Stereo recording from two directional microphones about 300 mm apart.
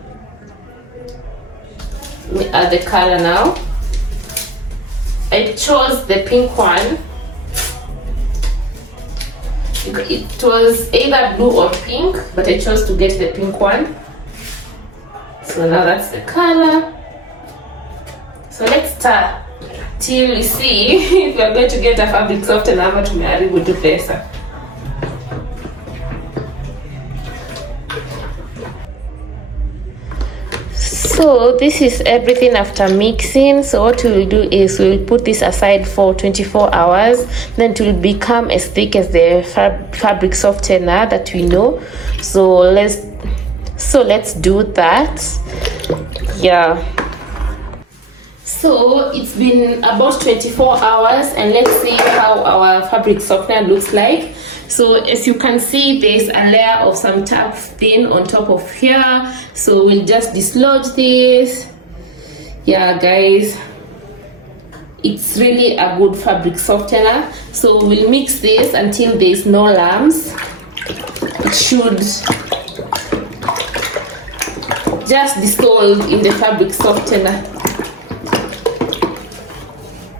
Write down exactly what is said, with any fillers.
We add the color now. I chose the pink one. It was either blue or pink, but I chose to get the pink one. So now that's the color. So let's start till we see if we are going to get a fabric softener ama tumeharibu tu pesa. So this is everything after mixing. So what we will do is we will put this aside for twenty-four hours. Then it will become as thick as the fab fabric softener that we know. So let's so let's do that. Yeah. So it's been about twenty-four hours, and let's see how our fabric softener looks like. So as you can see, there's a layer of some tack thin on top of here. So we'll just dislodge this. Yeah guys, it's really a good fabric softener. So we'll mix this until there's no lumps. It should just dissolve in the fabric softener.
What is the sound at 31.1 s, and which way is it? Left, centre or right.
A woman's voice, centre.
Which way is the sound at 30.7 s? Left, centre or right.
Centre.